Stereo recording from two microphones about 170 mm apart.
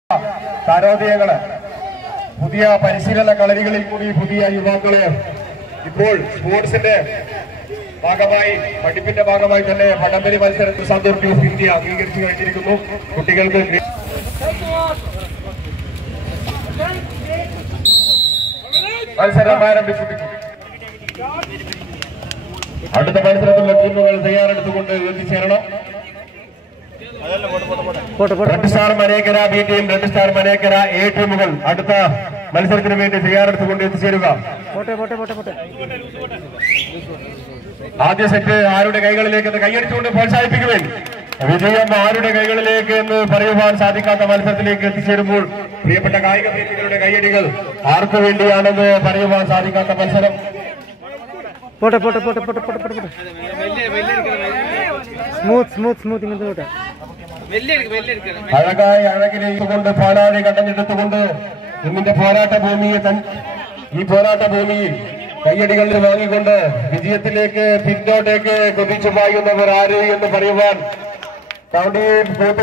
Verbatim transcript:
താരോദയങ്ങള് പുതിയ പരിശീലന കളരികളിൽ കൂടി പുതിയ യുവാക്കളെ ഇപ്പോൾ സ്പോർട്സിന്റെ ഭാഗമായി പഠിപ്പിന്റെ ഭാഗമായി തന്നെ വടംവലി മത്സരത്തിൽ അതോറിറ്റി ഓഫ് ഇന്ത്യ അംഗീകരിച്ചു കഴിഞ്ഞിരിക്കുന്നു. കുട്ടികൾക്ക് മത്സരം ആരംഭിച്ചിരിക്കുന്നു. അടുത്ത മത്സരത്തിലുള്ള ടീമുകൾ തയ്യാറെടുത്തുകൊണ്ട് എത്തിച്ചേരണം. Red star Manekkara B team, red star Manekkara A ടീമുകൾ അടുത്ത മത്സരത്തിന് വേണ്ടി തയ്യാറെടുത്തുകൊണ്ട് എത്തിച്ചേരുക. ആദ്യ സെറ്റ് ആരുടെ കൈകളിലേക്ക് എന്ന് കൈയടിച്ചുകൊണ്ട് പ്രോത്സാഹിപ്പിക്കുവാൻ വിജയം ആരുടെ കൈകളിലേക്ക് എന്ന് പറയുവാൻ സാധിക്കാത്ത മത്സരത്തിലേക്ക് എത്തിച്ചേരുമ്പോൾ പ്രിയപ്പെട്ട കായിക പ്രേമികളുടെ കൈയടികൾ ആർക്കു വേണ്ടിയാണെന്ന് പറയുവാൻ സാധിക്കാത്ത മത്സരം. പോട്ടെ പോട്ടെ പോട്ടെ പോട്ടെ പോട്ടെ പോട്ടെ സ്മൂത്ത് സ്മൂത്ത് സ്മൂത്ത് ഇങ്ങനത്തെ പോട്ടെ. അഴകായി അഴകിലെടുത്തുകൊണ്ട് പാലാഴി കണ്ടഞ്ഞെടുത്തുകൊണ്ട് ഇന്നിന്റെ പോരാട്ട ഭൂമിയെ ഈ പോരാട്ട ഭൂമിയിൽ കയ്യടികളിൽ വാങ്ങിക്കൊണ്ട് വിജയത്തിലേക്ക് പിന്നോട്ടേക്ക് കുതിച്ചു പായുന്നവർ ആര് എന്ന് പറയുവാൻ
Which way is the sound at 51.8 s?
15° left (ahead or behind).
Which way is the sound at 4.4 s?
35° left (ahead or behind).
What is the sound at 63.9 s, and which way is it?
A man's voice, 20° left (ahead or behind).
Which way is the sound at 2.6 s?
5° left (ahead or behind).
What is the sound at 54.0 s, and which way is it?
Speech, 75° left (ahead or behind).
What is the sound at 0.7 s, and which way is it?
A man's voice, 15° right (ahead or behind).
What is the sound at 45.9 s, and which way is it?
A man's voice, 50° left (ahead or behind).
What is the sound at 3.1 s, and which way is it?
A man's voice, 15° left (ahead or behind).